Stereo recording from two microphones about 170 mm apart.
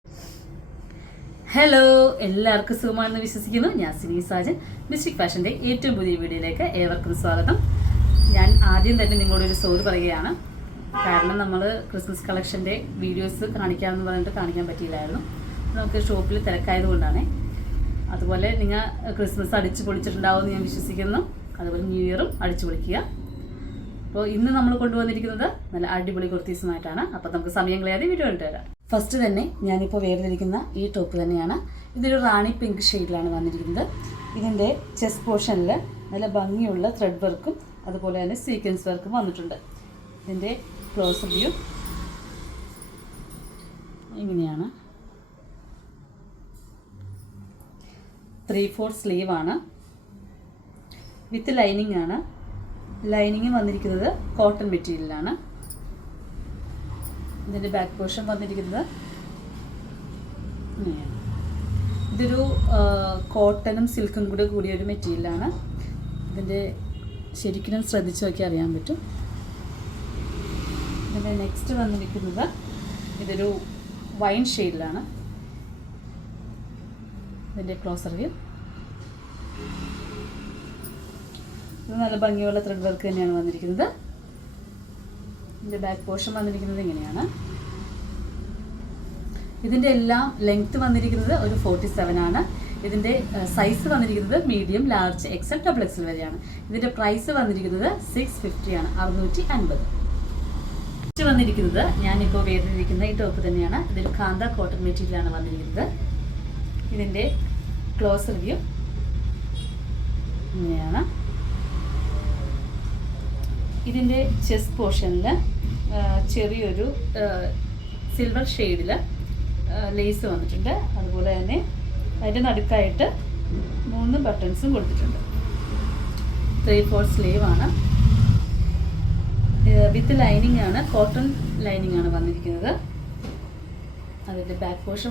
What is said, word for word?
Hello, എല്ലാവർക്കും സുഖമാണെന്ന് വിശ്വസിക്കുന്നു. ഞാൻ സിനി സാജൻ, മിസ്റ്റിക് ഫാഷൻ്റെ ഏറ്റവും പുതിയ വീഡിയോയിലേക്ക് ഏവർക്കും സ്വാഗതം. ഞാൻ ആദ്യം തന്നെ നിങ്ങളോടൊരു സോറി പറയുകയാണ്. കാരണം നമ്മൾ ക്രിസ്മസ് കളക്ഷൻ്റെ വീഡിയോസ് കാണിക്കാമെന്ന് പറഞ്ഞിട്ട് കാണിക്കാൻ പറ്റിയില്ലായിരുന്നു. നമുക്ക് ഷോപ്പിൽ തിരക്കായതുകൊണ്ടാണ്. അതുപോലെ നിങ്ങൾ ക്രിസ്മസ് അടിച്ചു പൊളിച്ചിട്ടുണ്ടാവുമെന്ന് ഞാൻ വിശ്വസിക്കുന്നു. അതുപോലെ ന്യൂ ഇയറും അടിച്ചു പൊളിക്കുക. അപ്പോൾ ഇന്ന് നമ്മൾ കൊണ്ടുവന്നിരിക്കുന്നത് നല്ല അടിപൊളി കുർത്തീസുമായിട്ടാണ്. അപ്പോൾ നമുക്ക് സമയം കളയാതെ വീഡിയോ കണ്ടുവരാം. ഫസ്റ്റ് തന്നെ ഞാനിപ്പോൾ വേർതിരിക്കുന്ന ഈ ടോപ്പ് തന്നെയാണ്. ഇതൊരു റാണി പിങ്ക് ഷെയ്ഡിലാണ് വന്നിരിക്കുന്നത്. ഇതിൻ്റെ ചെസ്റ്റ് പോർഷനിൽ നല്ല ഭംഗിയുള്ള ത്രെഡ് വർക്കും അതുപോലെ തന്നെ സീക്വൻസ് വർക്കും വന്നിട്ടുണ്ട്. ഇതിൻ്റെ ക്ലോസ് വ്യൂ ഇങ്ങനെയാണ്. ത്രീ ഫോർ സ്ലീവാണ്, വിത്ത് ലൈനിങ് ആണ്. ലൈനിങ് വന്നിരിക്കുന്നത് കോട്ടൺ മെറ്റീരിയലാണ്. ഇതിൻ്റെ ബാക്ക് പോർഷൻ വന്നിരിക്കുന്നത് ഇതൊരു കോട്ടണും സിൽക്കും കൂടെ കൂടിയ ഒരു മെറ്റീരിയലാണ്. ഇതിൻ്റെ ശരിക്കും ശ്രദ്ധിച്ച് നോക്കി അറിയാൻ പറ്റും. ഇതിൻ്റെ നെക്സ്റ്റ് വന്നിരിക്കുന്നത് ഇതൊരു വൈൻ ഷെയ്ഡിലാണ്. ഇതിൻ്റെ ക്ലോസർ വ്യൂ ഇത് നല്ല ഭംഗിയുള്ള ത്രെഡ് വർക്ക് തന്നെയാണ് വന്നിരിക്കുന്നത്. ഇതിൻ്റെ ബാക്ക് പോർഷൻ വന്നിരിക്കുന്നത് ഇങ്ങനെയാണ്. ഇതിൻ്റെ എല്ലാം ലെങ്ത്ത് വന്നിരിക്കുന്നത് ഒരു ഫോർട്ടി സെവൻ ആണ്. ഇതിൻ്റെ സൈസ് വന്നിരിക്കുന്നത് medium, large, Excel, double XL വരെയാണ്. ഇതിൻ്റെ പ്രൈസ് വന്നിരിക്കുന്നത് സിക്സ് ഫിഫ്റ്റി ആണ്, അറുന്നൂറ്റി അൻപത്. നെക്സ്റ്റ് വന്നിരിക്കുന്നത് ഞാനിപ്പോൾ വേർതിരിക്കുന്ന ഈ ടോപ്പ് തന്നെയാണ്. ഇതൊരു കാന്ത കോട്ടൺ മെറ്റീരിയലാണ് വന്നിരിക്കുന്നത്. ഇതിൻ്റെ ക്ലോസർ വ്യൂ ഇങ്ങനെയാണ്. ഇതിൻ്റെ ചെസ്റ്റ് പോർഷനിൽ ചെറിയൊരു സിൽവർ ഷെയ്ഡിൽ ലേസ് വന്നിട്ടുണ്ട്. അതുപോലെ തന്നെ അതിൻ്റെ നടുക്കായിട്ട് മൂന്ന് ബട്ടൺസും കൊടുത്തിട്ടുണ്ട്. ത്രീ ഫോർ സ്ലീവ് ആണ്, വിത്ത് ലൈനിങ് ആണ്. കോട്ടൺ ലൈനിങ് ആണ് വന്നിരിക്കുന്നത്. അതിൻ്റെ ബാക്ക് പോർഷൻ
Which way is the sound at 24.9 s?
15° left (ahead or behind).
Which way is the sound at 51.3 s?
15° left (ahead or behind).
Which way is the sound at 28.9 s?
15° left (ahead or behind).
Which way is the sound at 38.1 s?
15° left (ahead or behind).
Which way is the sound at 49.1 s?
15° left (ahead or behind).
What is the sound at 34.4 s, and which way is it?
A woman's voice, 15° left (ahead or behind).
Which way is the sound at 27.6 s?
15° left (ahead or behind).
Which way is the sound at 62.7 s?
20° left (ahead or behind).